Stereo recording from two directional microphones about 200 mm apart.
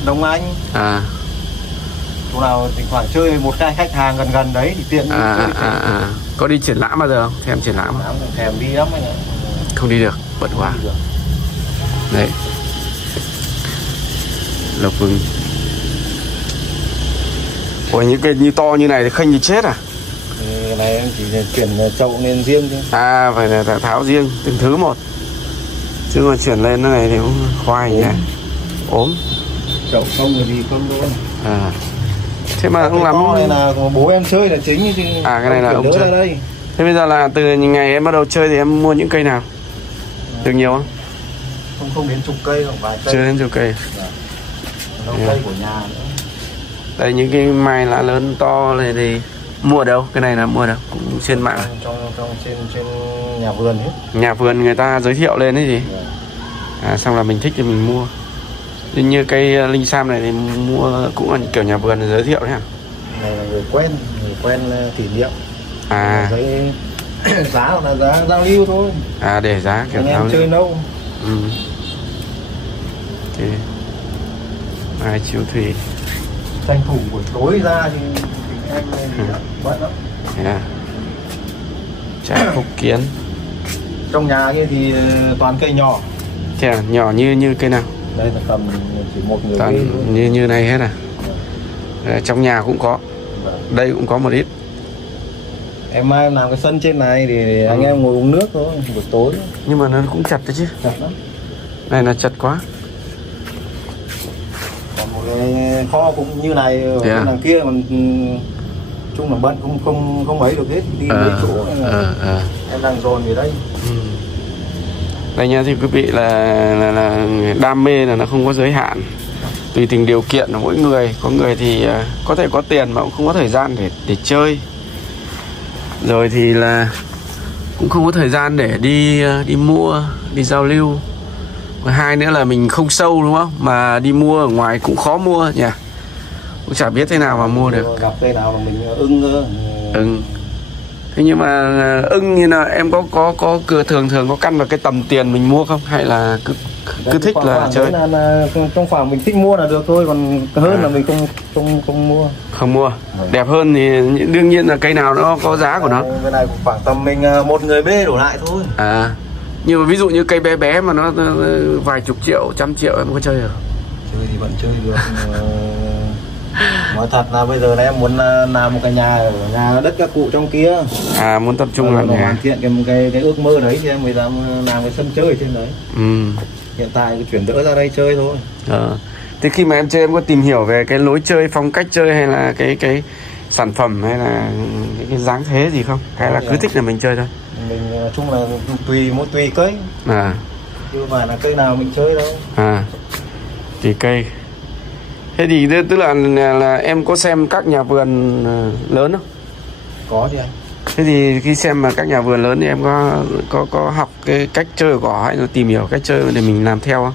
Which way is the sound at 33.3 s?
30° right (ahead or behind).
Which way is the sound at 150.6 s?
5° right (ahead or behind).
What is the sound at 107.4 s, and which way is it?
Speech, 40° right (ahead or behind).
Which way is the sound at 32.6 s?
5° right (ahead or behind).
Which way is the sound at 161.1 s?
10° left (ahead or behind).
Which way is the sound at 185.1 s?
10° right (ahead or behind).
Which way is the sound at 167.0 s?
35° right (ahead or behind).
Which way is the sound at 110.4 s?
30° right (ahead or behind).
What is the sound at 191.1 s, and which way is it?
Speech, 35° right (ahead or behind).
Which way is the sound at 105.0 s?
35° right (ahead or behind).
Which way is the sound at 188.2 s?
30° right (ahead or behind).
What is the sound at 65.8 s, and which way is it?
Speech, centre (ahead or behind).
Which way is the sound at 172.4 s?
45° right (ahead or behind).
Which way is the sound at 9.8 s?
5° left (ahead or behind).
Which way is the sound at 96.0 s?
35° left (ahead or behind).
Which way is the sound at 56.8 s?
5° right (ahead or behind).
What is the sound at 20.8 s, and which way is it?
Speech, 35° right (ahead or behind).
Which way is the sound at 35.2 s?
Centre (ahead or behind).